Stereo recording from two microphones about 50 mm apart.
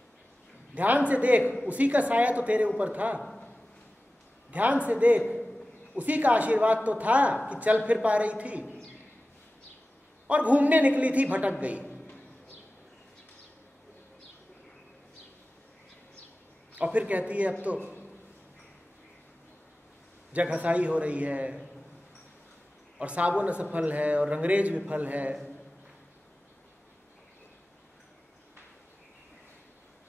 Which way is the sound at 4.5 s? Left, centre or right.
Right.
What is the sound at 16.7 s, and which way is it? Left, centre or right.
A man's voice, right.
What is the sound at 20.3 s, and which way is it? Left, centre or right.
A man's voice, right.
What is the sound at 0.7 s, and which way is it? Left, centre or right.
A man's voice, right.